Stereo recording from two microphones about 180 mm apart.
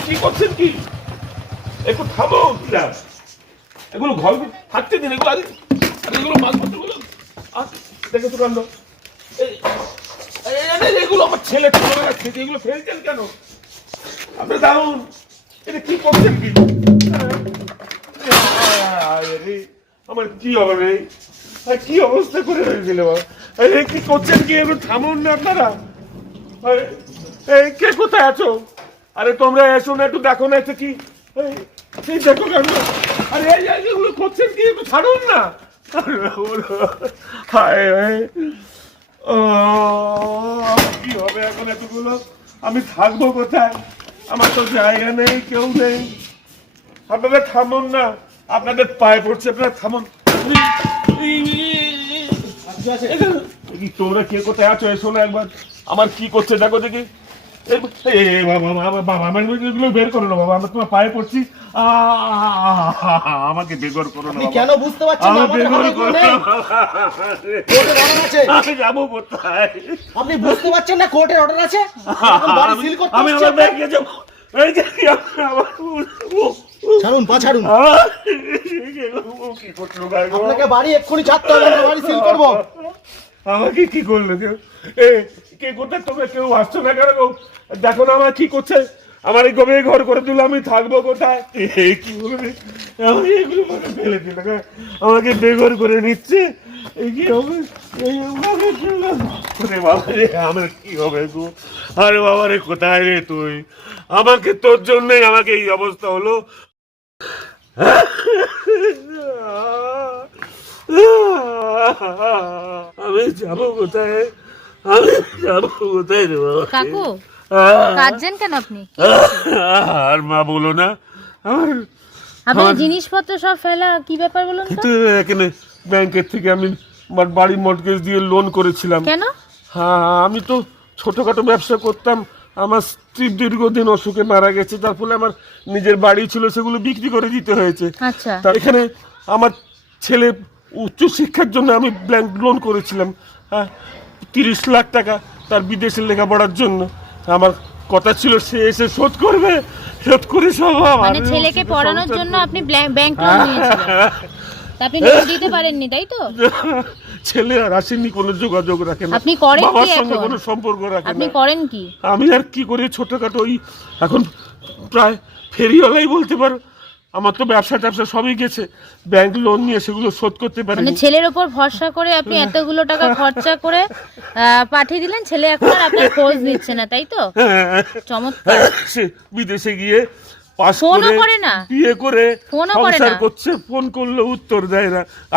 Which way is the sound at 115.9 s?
15° left (ahead or behind).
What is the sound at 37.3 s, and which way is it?
Speech, centre (ahead or behind).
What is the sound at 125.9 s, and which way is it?
Speech, 30° left (ahead or behind).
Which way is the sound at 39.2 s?
5° right (ahead or behind).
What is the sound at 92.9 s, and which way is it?
Speech, 40° left (ahead or behind).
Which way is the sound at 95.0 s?
20° left (ahead or behind).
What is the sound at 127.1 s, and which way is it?
A man's voice, 15° left (ahead or behind).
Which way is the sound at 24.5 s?
50° left (ahead or behind).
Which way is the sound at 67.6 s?
50° right (ahead or behind).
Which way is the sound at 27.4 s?
5° left (ahead or behind).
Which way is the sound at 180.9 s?
30° left (ahead or behind).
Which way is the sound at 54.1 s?
35° left (ahead or behind).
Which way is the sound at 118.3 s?
10° right (ahead or behind).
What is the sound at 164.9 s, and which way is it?
Speech, 10° left (ahead or behind).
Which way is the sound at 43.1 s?
20° left (ahead or behind).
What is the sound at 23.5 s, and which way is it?
A man's voice, 15° left (ahead or behind).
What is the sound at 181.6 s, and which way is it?
Speech, 10° left (ahead or behind).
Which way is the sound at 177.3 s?
15° left (ahead or behind).